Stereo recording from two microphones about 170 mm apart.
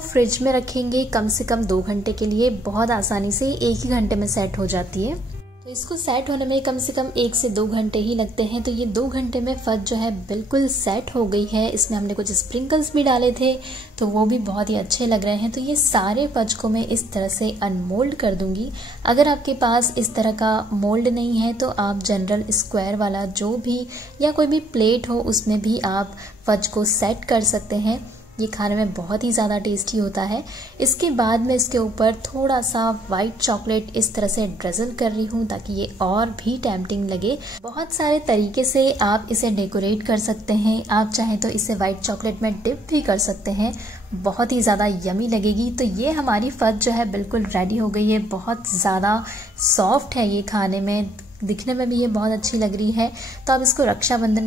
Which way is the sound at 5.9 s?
30° right (ahead or behind).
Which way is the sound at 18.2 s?
30° right (ahead or behind).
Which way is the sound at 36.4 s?
25° right (ahead or behind).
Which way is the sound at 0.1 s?
15° right (ahead or behind).